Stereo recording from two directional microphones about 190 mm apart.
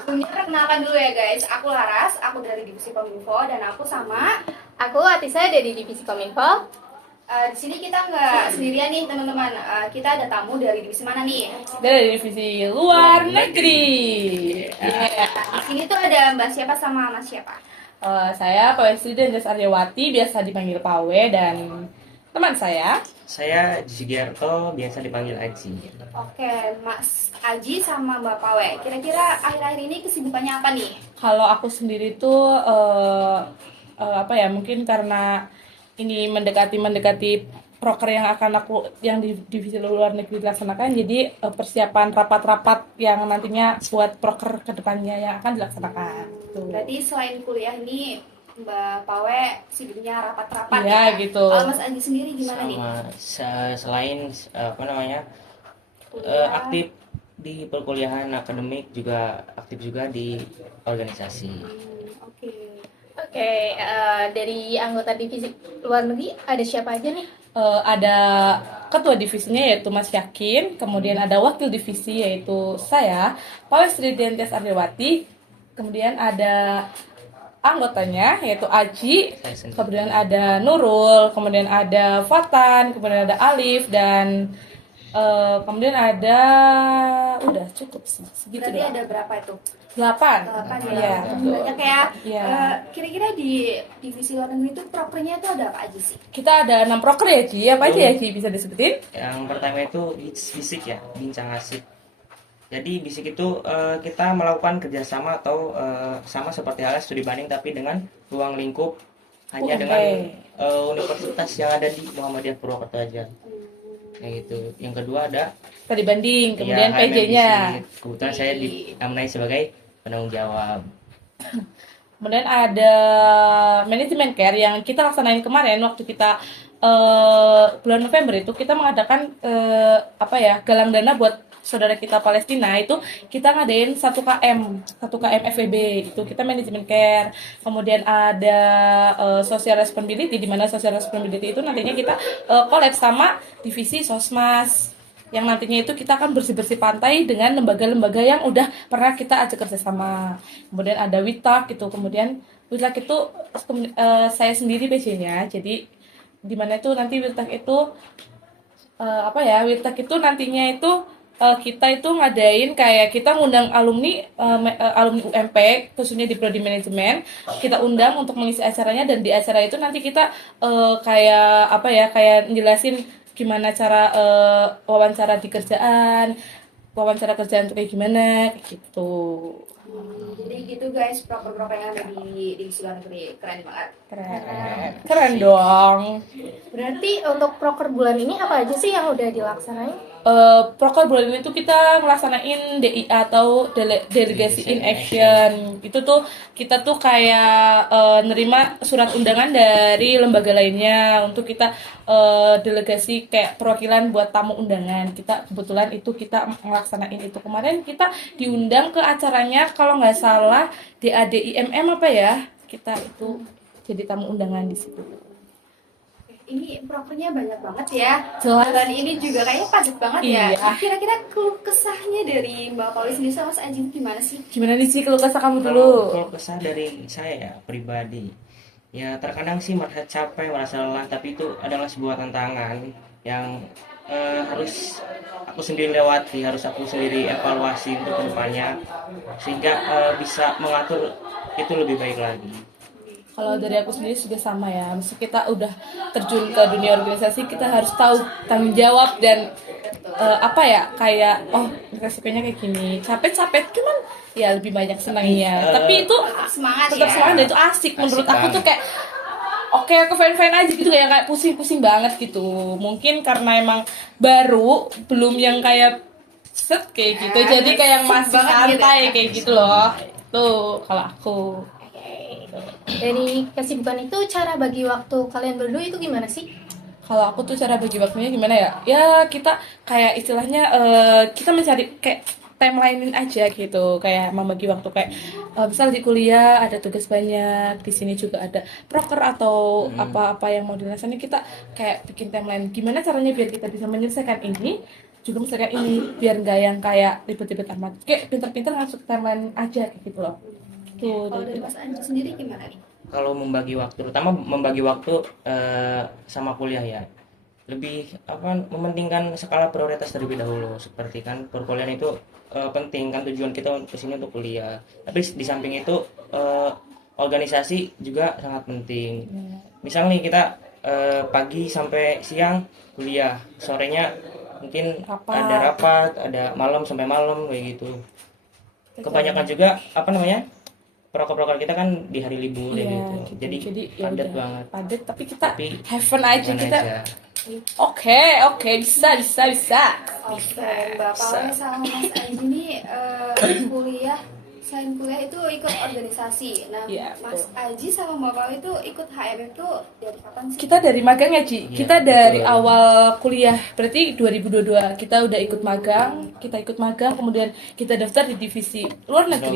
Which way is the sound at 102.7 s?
40° left (ahead or behind).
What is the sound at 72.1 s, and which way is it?
Speech, 30° right (ahead or behind).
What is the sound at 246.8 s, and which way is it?
A woman's voice, 35° right (ahead or behind).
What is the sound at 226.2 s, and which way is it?
Speech, 40° left (ahead or behind).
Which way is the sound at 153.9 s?
35° right (ahead or behind).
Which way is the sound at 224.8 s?
15° right (ahead or behind).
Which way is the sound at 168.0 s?
30° right (ahead or behind).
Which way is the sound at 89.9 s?
25° right (ahead or behind).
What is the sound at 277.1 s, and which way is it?
A woman's voice, 30° right (ahead or behind).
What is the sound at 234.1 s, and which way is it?
Speech, 40° left (ahead or behind).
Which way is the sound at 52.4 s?
40° left (ahead or behind).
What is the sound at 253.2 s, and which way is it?
A woman's voice, 35° right (ahead or behind).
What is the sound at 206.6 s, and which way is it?
Speech, 35° right (ahead or behind).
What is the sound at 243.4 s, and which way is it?
Speech, 30° right (ahead or behind).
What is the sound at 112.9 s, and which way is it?
Speech, 40° left (ahead or behind).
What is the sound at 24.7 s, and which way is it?
Speech, 40° left (ahead or behind).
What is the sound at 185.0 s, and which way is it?
Speech, 25° right (ahead or behind).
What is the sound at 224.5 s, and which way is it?
A woman's voice, 30° right (ahead or behind).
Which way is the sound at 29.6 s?
35° right (ahead or behind).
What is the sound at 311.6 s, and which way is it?
Speech, 45° left (ahead or behind).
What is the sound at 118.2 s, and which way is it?
Speech, 40° left (ahead or behind).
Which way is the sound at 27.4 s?
35° right (ahead or behind).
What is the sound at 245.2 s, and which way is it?
Speech, 25° right (ahead or behind).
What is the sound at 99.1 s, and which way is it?
Speech, 45° left (ahead or behind).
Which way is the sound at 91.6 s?
35° right (ahead or behind).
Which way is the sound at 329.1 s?
40° left (ahead or behind).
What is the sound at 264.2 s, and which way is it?
A woman's voice, 30° right (ahead or behind).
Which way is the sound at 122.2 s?
30° right (ahead or behind).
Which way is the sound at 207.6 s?
25° right (ahead or behind).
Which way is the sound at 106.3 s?
40° left (ahead or behind).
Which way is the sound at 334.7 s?
20° right (ahead or behind).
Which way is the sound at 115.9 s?
30° right (ahead or behind).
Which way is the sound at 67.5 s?
30° right (ahead or behind).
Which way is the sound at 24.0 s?
40° left (ahead or behind).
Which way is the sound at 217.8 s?
35° right (ahead or behind).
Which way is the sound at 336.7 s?
40° right (ahead or behind).